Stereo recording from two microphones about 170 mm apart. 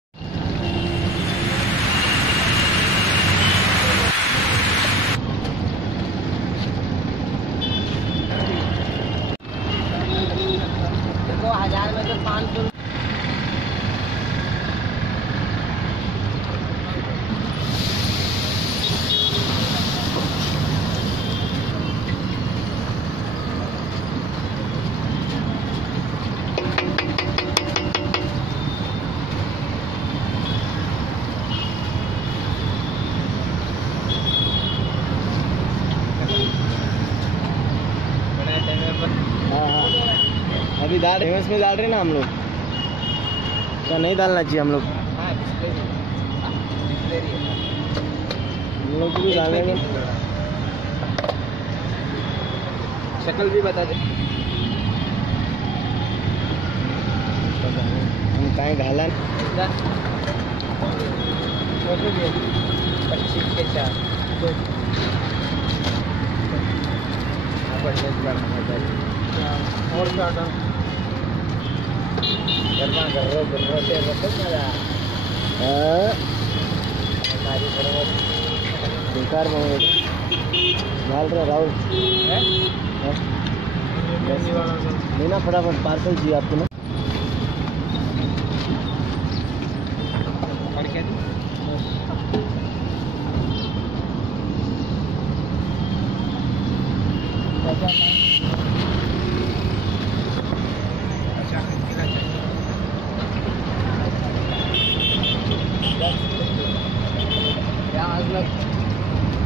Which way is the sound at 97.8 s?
75° left (ahead or behind).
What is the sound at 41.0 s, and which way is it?
Speech, 50° left (ahead or behind).